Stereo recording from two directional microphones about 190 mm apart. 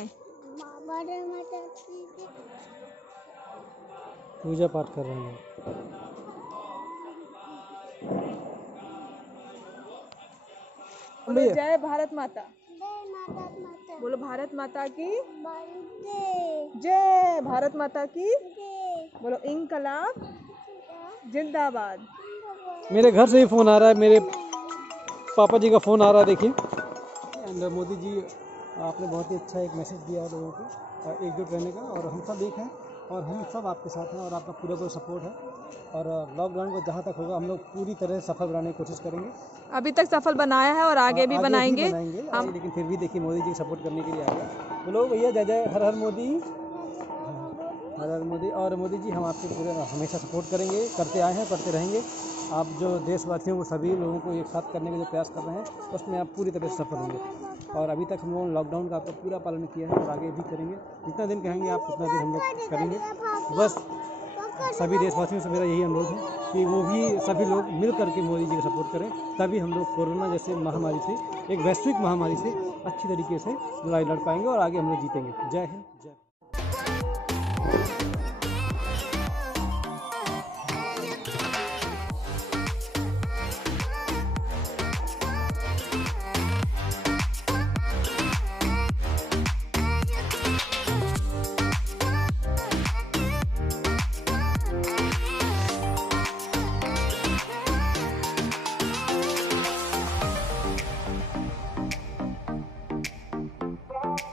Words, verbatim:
पूजा पाठ कर रहे हैं। बोलो जय भारत माता। बोलो भारत माता की जय। भारत माता की बोलो इंकलाब जिंदाबाद। मेरे घर से ही फोन आ रहा है, मेरे पापा जी का फोन आ रहा है, देखिए। एंड मोदी जी आपने बहुत ही अच्छा एक मैसेज दिया है लोगों को एकजुट रहने का, और हम सब एक हैं और हम सब आपके साथ हैं और आपका पूरा पूरा सपोर्ट है। और लॉकडाउन को जहाँ तक होगा हम लोग पूरी तरह सफल बनाने की कोशिश करेंगे। अभी तक सफल बनाया है और आगे भी आगे बनाएंगे, भी बनाएंगे हम। लेकिन फिर भी देखिए मोदी जी को सपोर्ट करने के लिए आ गए। बोलो भैया जय जय हर हर मोदी, हर हर मोदी। और मोदी जी हम आपके पूरे हमेशा सपोर्ट करेंगे, करते आए हैं, करते रहेंगे। आप जो देशवासियों को सभी लोगों को एक साथ करने का जो प्रयास कर रहे हैं उसमें आप पूरी तरह से सफल होंगे। और अभी तक हम लोगों ने लॉकडाउन का आपका पूरा पालन किया है और आगे भी करेंगे। जितना दिन कहेंगे आप उतना दिन हम लोग करेंगे। बस सभी देशवासियों से मेरा यही अनुरोध है कि वो भी सभी लोग मिल करके मोदी जी को सपोर्ट करें, तभी हम लोग कोरोना जैसे महामारी से, एक वैश्विक महामारी से अच्छी तरीके से लड़ाई लड़ पाएंगे और आगे हम लोग जीतेंगे। जय हिंद, जय।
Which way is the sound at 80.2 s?
Centre (ahead or behind).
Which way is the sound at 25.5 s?
5° right (ahead or behind).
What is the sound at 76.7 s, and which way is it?
Music, centre (ahead or behind).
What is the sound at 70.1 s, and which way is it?
Speech, 10° right (ahead or behind).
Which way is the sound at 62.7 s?
5° right (ahead or behind).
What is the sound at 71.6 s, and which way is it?
A man's voice, 10° left (ahead or behind).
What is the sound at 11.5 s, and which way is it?
A child's voice, centre (ahead or behind).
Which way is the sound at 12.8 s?
10° left (ahead or behind).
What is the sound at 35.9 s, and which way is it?
Speech, centre (ahead or behind).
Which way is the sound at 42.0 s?
15° right (ahead or behind).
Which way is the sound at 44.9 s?
5° right (ahead or behind).